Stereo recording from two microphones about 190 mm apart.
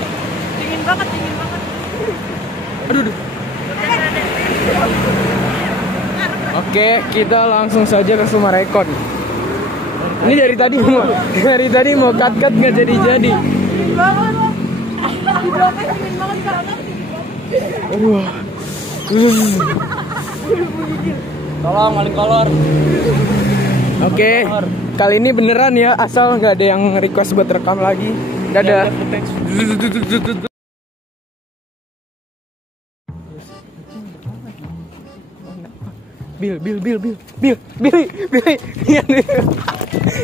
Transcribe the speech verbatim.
Dingin banget, dingin banget. Aduh, aduh. Oke, kita langsung saja ke Summarecon. Ini dari tadi mau dari tadi mau cut-cut nggak jadi-jadi. Dingin banget loh. Di belakang dingin banget banget. Wah. Tolong maling kolor. Oke, kali ini beneran ya, asal nggak ada yang request buat rekam lagi. Dadah. Bil, bil, bil, bil, bil, Billy, Billy.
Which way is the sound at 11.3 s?
20° left (ahead or behind).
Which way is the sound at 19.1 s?
30° left (ahead or behind).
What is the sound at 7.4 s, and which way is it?
Speech, 35° left (ahead or behind).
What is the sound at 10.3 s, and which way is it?
Speech, 40° left (ahead or behind).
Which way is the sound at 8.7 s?
5° left (ahead or behind).